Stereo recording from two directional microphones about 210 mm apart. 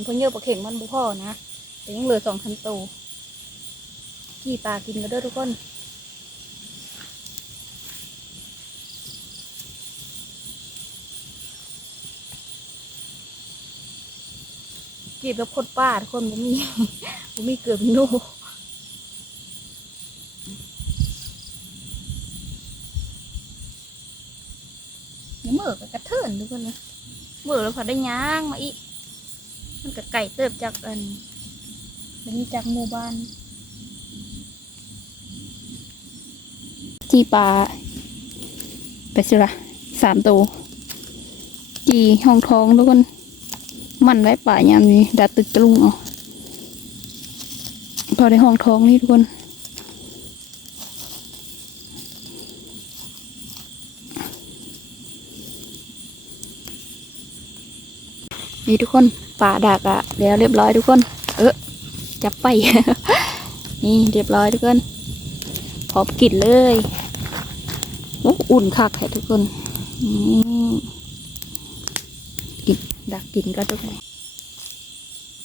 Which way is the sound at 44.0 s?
50° left (ahead or behind).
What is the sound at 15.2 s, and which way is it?
Speech, 10° right (ahead or behind).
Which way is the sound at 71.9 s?
10° right (ahead or behind).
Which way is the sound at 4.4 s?
10° right (ahead or behind).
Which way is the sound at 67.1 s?
20° right (ahead or behind).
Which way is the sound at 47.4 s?
Centre (ahead or behind).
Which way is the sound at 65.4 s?
10° right (ahead or behind).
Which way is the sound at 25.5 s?
15° right (ahead or behind).